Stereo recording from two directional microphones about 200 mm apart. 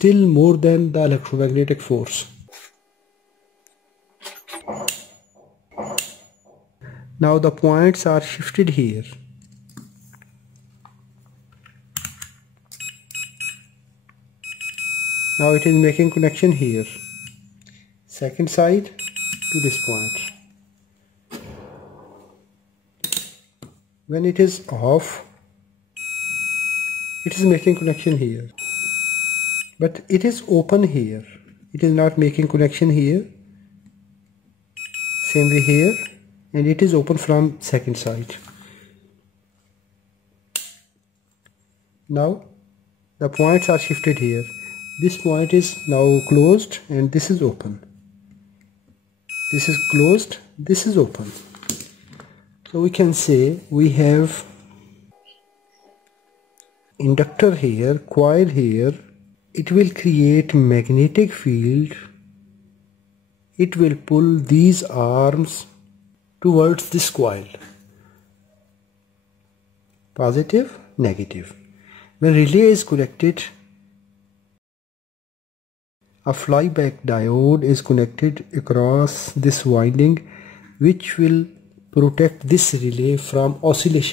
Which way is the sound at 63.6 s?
45° left (ahead or behind).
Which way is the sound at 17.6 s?
40° left (ahead or behind).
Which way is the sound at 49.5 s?
45° left (ahead or behind).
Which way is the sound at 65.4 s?
45° left (ahead or behind).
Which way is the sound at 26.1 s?
Centre (ahead or behind).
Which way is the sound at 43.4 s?
45° left (ahead or behind).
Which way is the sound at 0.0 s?
45° left (ahead or behind).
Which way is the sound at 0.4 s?
30° left (ahead or behind).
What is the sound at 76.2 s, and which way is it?
Speech, 40° left (ahead or behind).